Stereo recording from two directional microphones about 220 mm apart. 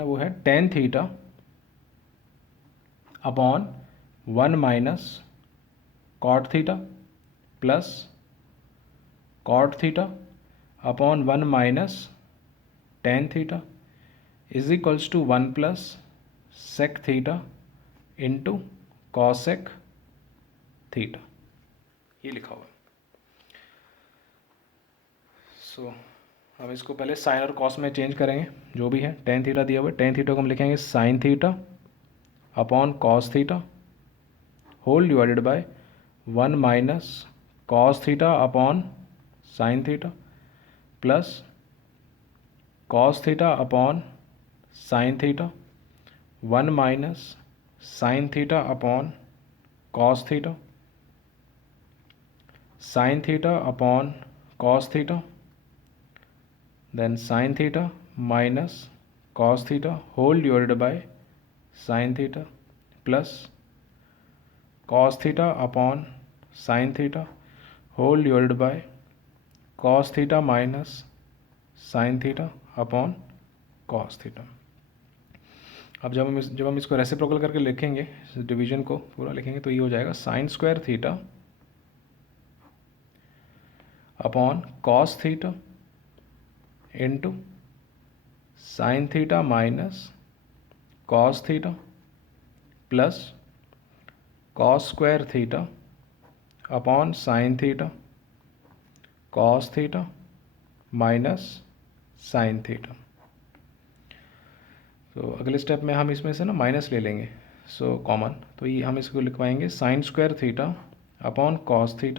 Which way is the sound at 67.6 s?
30° left (ahead or behind).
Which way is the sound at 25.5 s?
40° left (ahead or behind).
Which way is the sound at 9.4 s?
35° left (ahead or behind).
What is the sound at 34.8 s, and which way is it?
Speech, 30° left (ahead or behind).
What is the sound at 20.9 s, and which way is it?
Speech, 30° left (ahead or behind).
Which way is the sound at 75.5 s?
30° left (ahead or behind).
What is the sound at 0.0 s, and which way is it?
Speech, 30° left (ahead or behind).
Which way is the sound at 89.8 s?
35° left (ahead or behind).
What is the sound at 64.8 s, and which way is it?
Speech, 35° left (ahead or behind).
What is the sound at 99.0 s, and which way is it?
Speech, 35° left (ahead or behind).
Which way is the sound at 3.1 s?
30° left (ahead or behind).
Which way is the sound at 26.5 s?
40° left (ahead or behind).